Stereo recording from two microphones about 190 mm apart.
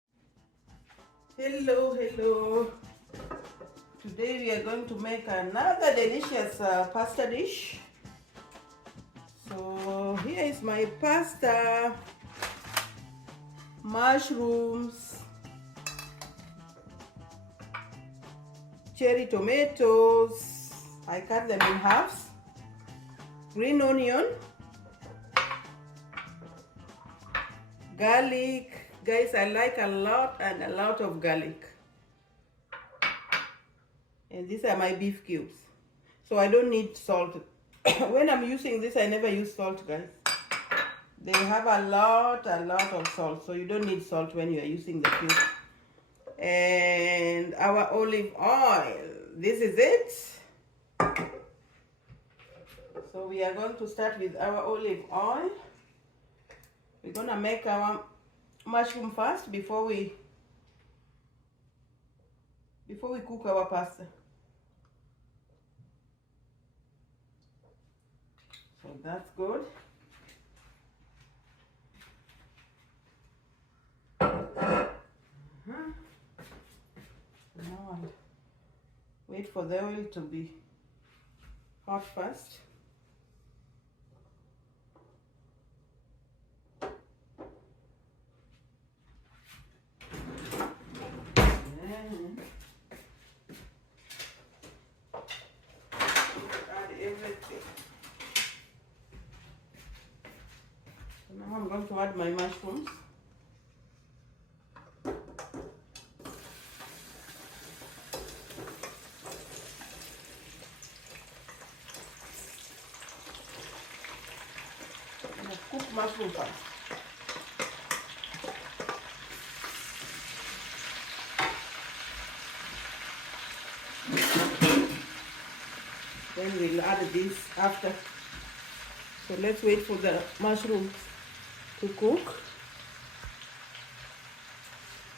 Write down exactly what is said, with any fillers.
Hello, hello. Today we are going to make another delicious uh, pasta dish. So here is my pasta, mushrooms, cherry tomatoes, I cut them in halves, green onion, garlic. Guys, I like a lot and a lot of garlic. And these are my beef cubes. So I don't need salt. When I'm using this, I never use salt, guys. They have a lot, a lot of salt. So you don't need salt when you are using the cubes. And our olive oil. This is it. So we are going to start with our olive oil. We're going to make our mushroom first before we before we cook our pasta. So that's good. Uh-huh. Now I'll wait for the oil to be hot first. Now I'm going to add my mushrooms. I'm going to cook mushroom first. Then we'll add this after. So let's wait for the mushrooms to cook.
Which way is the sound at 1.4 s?
60° left (ahead or behind).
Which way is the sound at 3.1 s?
Centre (ahead or behind).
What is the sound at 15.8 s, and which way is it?
Cutlery, centre (ahead or behind).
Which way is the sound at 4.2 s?
20° left (ahead or behind).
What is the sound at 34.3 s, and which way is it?
Speech, 40° left (ahead or behind).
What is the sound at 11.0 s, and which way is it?
Female singing, 50° left (ahead or behind).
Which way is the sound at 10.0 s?
40° left (ahead or behind).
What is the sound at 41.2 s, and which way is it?
Speech, 30° left (ahead or behind).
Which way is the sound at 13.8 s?
25° left (ahead or behind).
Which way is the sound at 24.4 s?
Centre (ahead or behind).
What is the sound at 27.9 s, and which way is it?
Speech, 45° left (ahead or behind).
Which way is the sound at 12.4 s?
Centre (ahead or behind).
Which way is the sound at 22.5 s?
Centre (ahead or behind).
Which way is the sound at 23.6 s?
40° left (ahead or behind).